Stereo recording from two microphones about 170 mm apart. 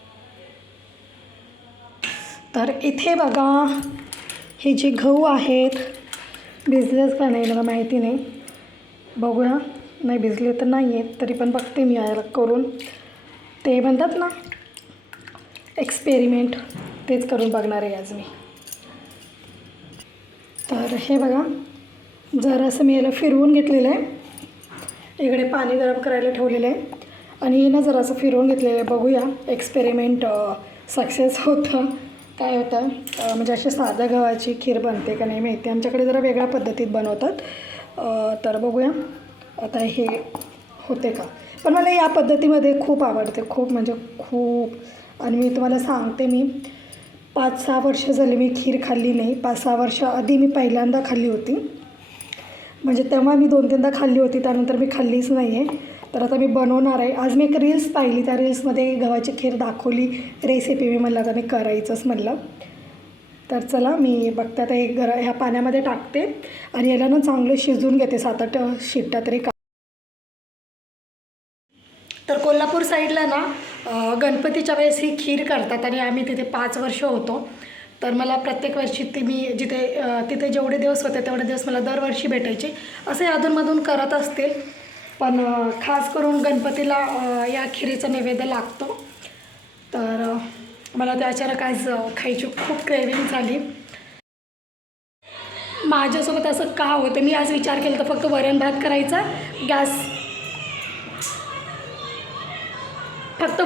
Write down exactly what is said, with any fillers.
तर इथे बघा हे जे गहू आहेत, भिजलेच का नाही मला माहिती नाही, बघूया. नाही भिजले तर नाही आहेत, तरी पण बघते मी याला करून. ते म्हणतात ना एक्सपेरिमेंट, तेच करून बघणार आहे आज मी. तर हे बघा जरासं मी याला फिरवून घेतलेलं आहे. इकडे पाणी गरम करायला ठेवलेलं आहे आणि हे ना जरासं फिरवून घेतलेलं आहे. बघूया एक्सपेरिमेंट सक्सेस होतं काय होतं, म्हणजे अशी साध्या गव्हाची खीर बनते का नाही माहिती. आमच्याकडे जरा वेगळ्या पद्धतीत बनवतात. तर बघूया आता हे होते का. पण मला या पद्धतीमध्ये खूप आवडते, खूप म्हणजे खूप. आणि मी तुम्हाला सांगते, मी पाच सहा वर्ष झाली मी खीर खाल्ली नाही. पाच सहा वर्ष आधी मी पहिल्यांदा खाल्ली होती, म्हणजे तेव्हा मी दोन तीनदा खाल्ली होती, त्यानंतर मी खाल्लीच नाही आहे. तर आता मी बनवणार आहे. आज मी एक रील्स पाहिली, त्या रील्समध्ये गव्हाची खीर दाखवली रेसिपी. मी म्हणलं आता मी करायचंच म्हणलं. तर चला मी बघते आता एक गरा ह्या पाण्यामध्ये टाकते आणि याला ना चांगलं शिजवून घेते, सात आठ शिट्ट्या तरी का. तर कोल्हापूर साईडला ना गणपतीच्या वेळेस ही खीर करतात आणि आम्ही तिथे पाच वर्ष होतो. तर मला प्रत्येक वर्षी ती मी जिथे तिथे जेवढे दिवस होते तेवढे दिवस मला दरवर्षी भेटायचे. असे अधूनमधून करत असतील, पण खास करून गणपतीला या खिरीचा नैवेद्य लागतो. तर मला ते अचानक आज खायची खूप क्रेविंग झाली. माझ्यासोबत असं का होतं, मी आज विचार केला तर फक्त वरण भात करायचा, गॅस फक्त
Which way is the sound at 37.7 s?
10° right (ahead or behind).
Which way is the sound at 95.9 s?
10° left (ahead or behind).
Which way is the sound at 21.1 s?
10° right (ahead or behind).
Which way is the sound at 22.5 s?
10° right (ahead or behind).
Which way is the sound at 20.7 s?
10° right (ahead or behind).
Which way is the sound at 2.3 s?
Centre (ahead or behind).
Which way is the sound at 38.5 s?
15° right (ahead or behind).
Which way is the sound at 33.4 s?
20° right (ahead or behind).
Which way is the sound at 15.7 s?
5° right (ahead or behind).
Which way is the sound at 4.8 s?
Centre (ahead or behind).